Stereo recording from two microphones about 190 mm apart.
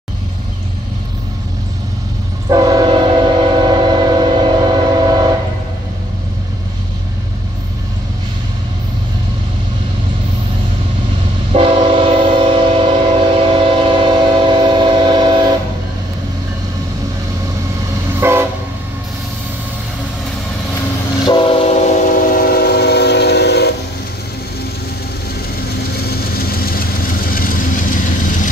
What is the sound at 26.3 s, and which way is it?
Vehicle, 50° left (ahead or behind).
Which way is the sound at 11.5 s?
30° right (ahead or behind).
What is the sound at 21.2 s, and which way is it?
Train, 25° left (ahead or behind).